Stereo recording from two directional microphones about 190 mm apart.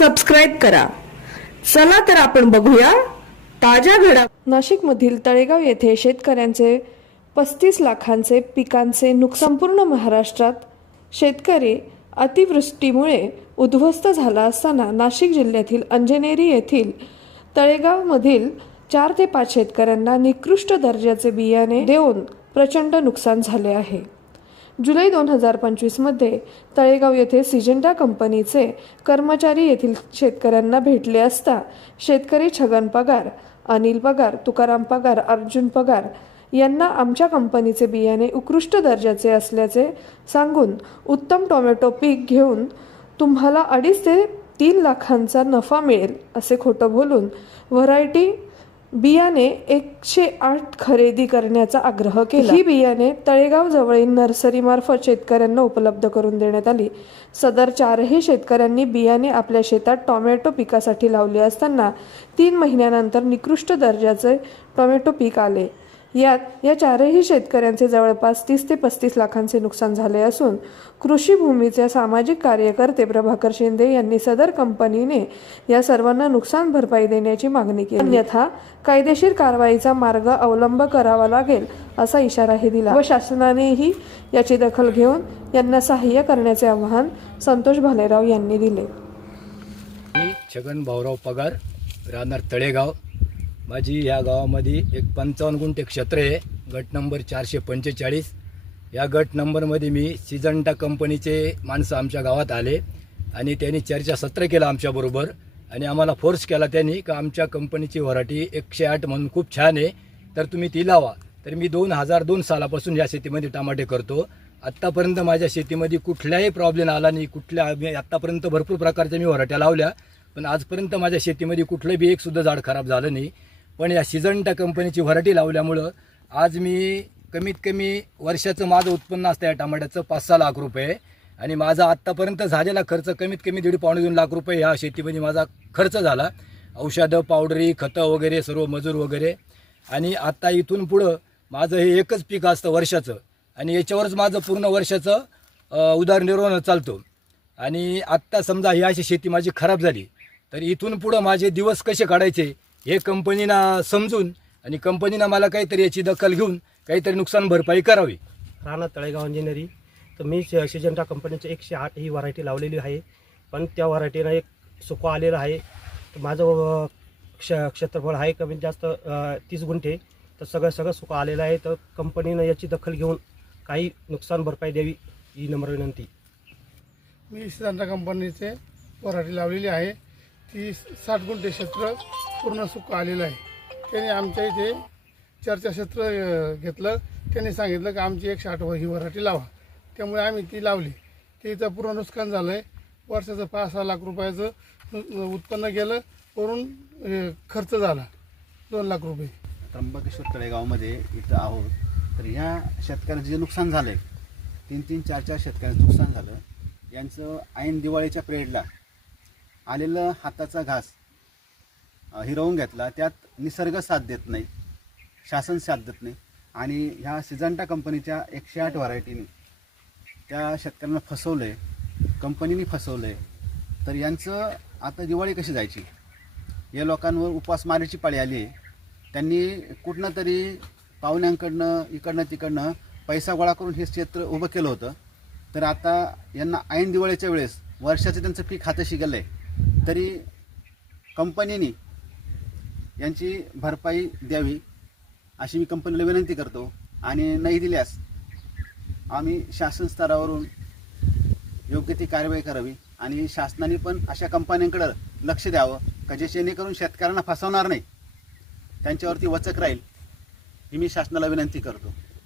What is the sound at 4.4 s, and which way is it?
A woman's voice, 45° left (ahead or behind).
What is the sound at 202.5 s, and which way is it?
Speech, 20° right (ahead or behind).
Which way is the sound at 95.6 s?
Centre (ahead or behind).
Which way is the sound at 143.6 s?
Centre (ahead or behind).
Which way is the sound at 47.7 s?
30° left (ahead or behind).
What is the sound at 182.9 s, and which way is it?
Speech, 10° right (ahead or behind).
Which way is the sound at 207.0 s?
25° right (ahead or behind).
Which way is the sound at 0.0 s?
60° left (ahead or behind).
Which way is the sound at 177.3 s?
10° right (ahead or behind).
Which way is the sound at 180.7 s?
25° right (ahead or behind).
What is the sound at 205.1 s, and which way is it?
Speech, 20° right (ahead or behind).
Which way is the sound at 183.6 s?
30° right (ahead or behind).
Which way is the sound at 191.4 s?
10° right (ahead or behind).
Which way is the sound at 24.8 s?
25° left (ahead or behind).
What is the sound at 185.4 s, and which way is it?
Speech, 10° right (ahead or behind).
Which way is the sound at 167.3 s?
5° right (ahead or behind).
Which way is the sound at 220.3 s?
20° right (ahead or behind).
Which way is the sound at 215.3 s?
20° right (ahead or behind).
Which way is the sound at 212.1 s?
20° right (ahead or behind).